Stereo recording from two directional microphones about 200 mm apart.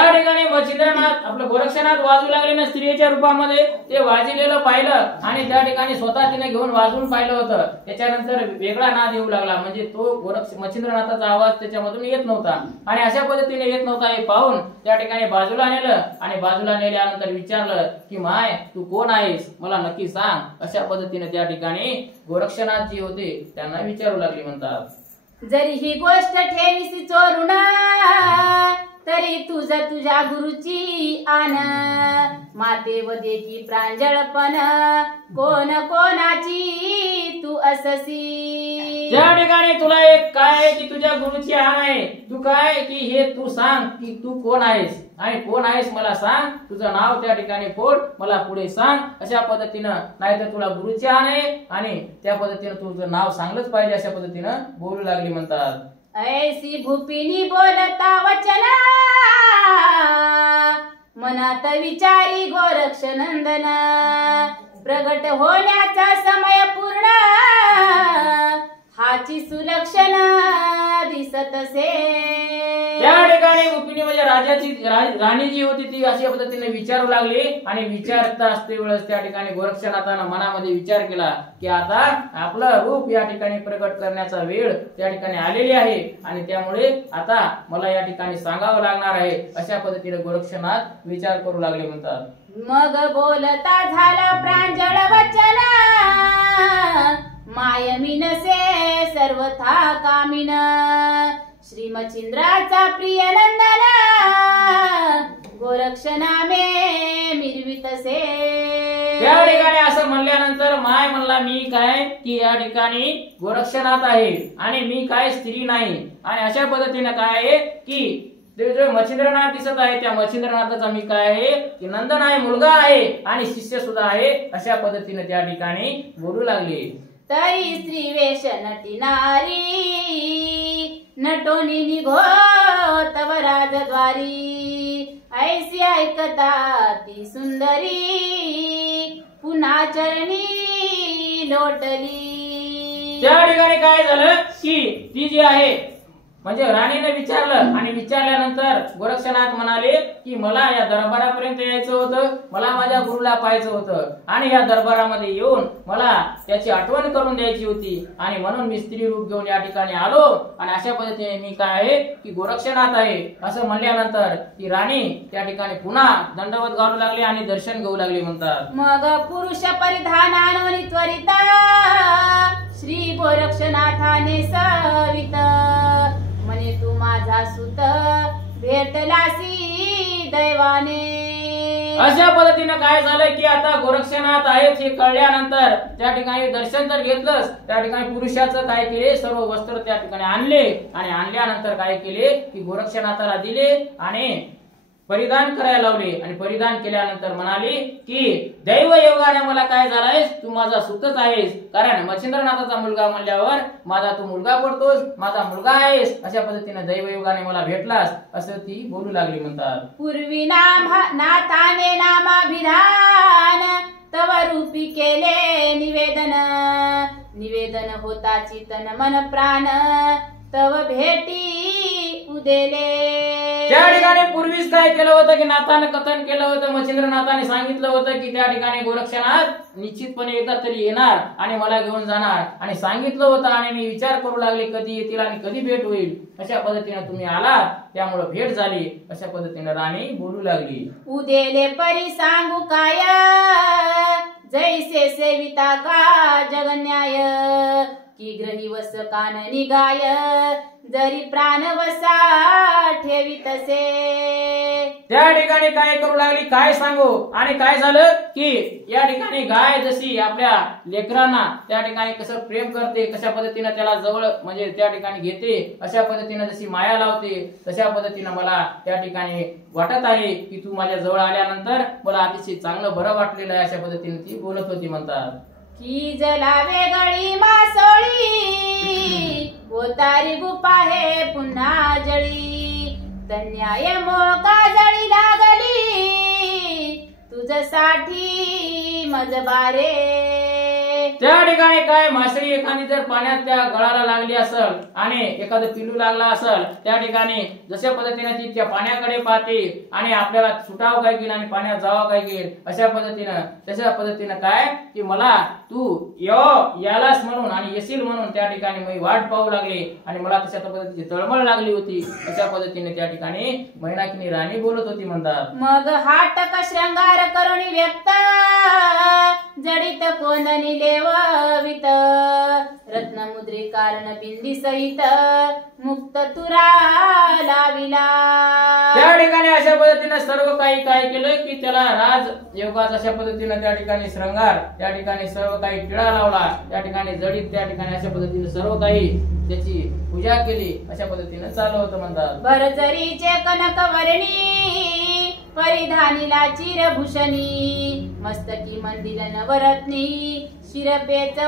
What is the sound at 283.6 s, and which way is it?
Child singing, 15° right (ahead or behind).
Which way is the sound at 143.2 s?
20° left (ahead or behind).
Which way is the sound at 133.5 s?
15° right (ahead or behind).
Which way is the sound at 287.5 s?
15° right (ahead or behind).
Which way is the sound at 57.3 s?
15° right (ahead or behind).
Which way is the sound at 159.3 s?
20° left (ahead or behind).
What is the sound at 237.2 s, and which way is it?
Speech, 20° left (ahead or behind).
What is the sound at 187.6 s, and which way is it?
A woman's voice, 15° left (ahead or behind).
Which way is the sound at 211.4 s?
15° right (ahead or behind).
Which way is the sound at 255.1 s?
15° left (ahead or behind).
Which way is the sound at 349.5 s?
15° right (ahead or behind).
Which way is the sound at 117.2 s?
20° left (ahead or behind).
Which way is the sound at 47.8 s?
25° left (ahead or behind).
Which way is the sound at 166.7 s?
25° left (ahead or behind).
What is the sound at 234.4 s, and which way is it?
A woman's voice, 15° left (ahead or behind).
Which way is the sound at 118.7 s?
20° left (ahead or behind).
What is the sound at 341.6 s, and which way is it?
A man's voice, 15° left (ahead or behind).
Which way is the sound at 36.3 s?
15° right (ahead or behind).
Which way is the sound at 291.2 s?
20° left (ahead or behind).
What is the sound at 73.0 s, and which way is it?
Music, 20° left (ahead or behind).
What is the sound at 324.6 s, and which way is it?
Child singing, 15° right (ahead or behind).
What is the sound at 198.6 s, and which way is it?
A woman's voice, 20° left (ahead or behind).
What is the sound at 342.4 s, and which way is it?
Speech, 15° right (ahead or behind).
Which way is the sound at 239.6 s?
20° left (ahead or behind).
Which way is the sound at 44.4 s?
20° left (ahead or behind).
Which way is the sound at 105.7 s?
15° right (ahead or behind).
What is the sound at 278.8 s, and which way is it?
Music, 15° right (ahead or behind).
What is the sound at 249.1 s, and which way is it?
Female singing, 15° right (ahead or behind).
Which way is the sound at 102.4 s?
15° right (ahead or behind).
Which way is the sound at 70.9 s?
15° right (ahead or behind).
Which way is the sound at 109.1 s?
20° left (ahead or behind).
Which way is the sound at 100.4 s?
15° right (ahead or behind).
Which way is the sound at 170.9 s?
15° right (ahead or behind).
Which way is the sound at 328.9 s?
15° left (ahead or behind).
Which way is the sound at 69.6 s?
15° right (ahead or behind).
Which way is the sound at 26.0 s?
15° right (ahead or behind).